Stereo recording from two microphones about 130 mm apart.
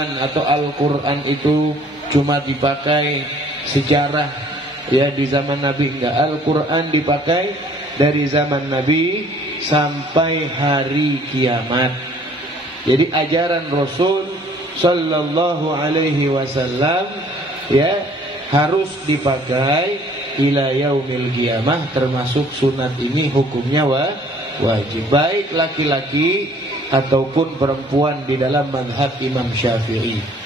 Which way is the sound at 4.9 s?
35° right (ahead or behind).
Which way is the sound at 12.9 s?
35° right (ahead or behind).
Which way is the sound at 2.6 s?
45° right (ahead or behind).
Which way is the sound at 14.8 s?
35° right (ahead or behind).